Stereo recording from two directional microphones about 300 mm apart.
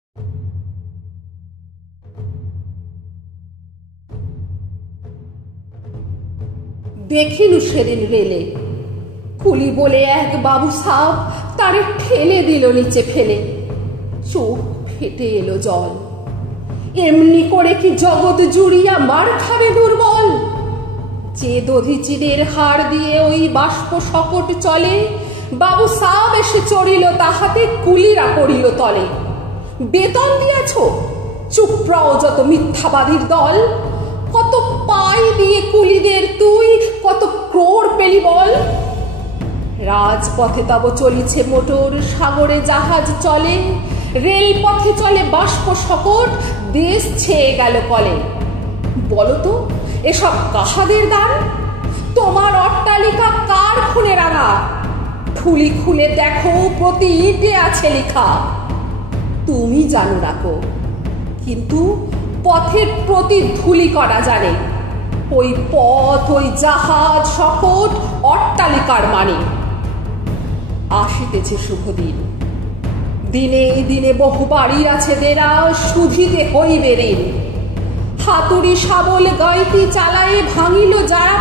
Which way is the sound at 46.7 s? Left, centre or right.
Centre.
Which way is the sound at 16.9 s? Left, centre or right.
Centre.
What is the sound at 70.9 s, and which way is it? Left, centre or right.
Speech, centre.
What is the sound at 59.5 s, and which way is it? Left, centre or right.
Speech, centre.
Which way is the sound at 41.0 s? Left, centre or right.
Centre.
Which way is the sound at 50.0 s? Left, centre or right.
Centre.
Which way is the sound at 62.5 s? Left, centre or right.
Centre.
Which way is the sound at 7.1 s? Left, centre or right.
Centre.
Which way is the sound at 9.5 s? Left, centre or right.
Centre.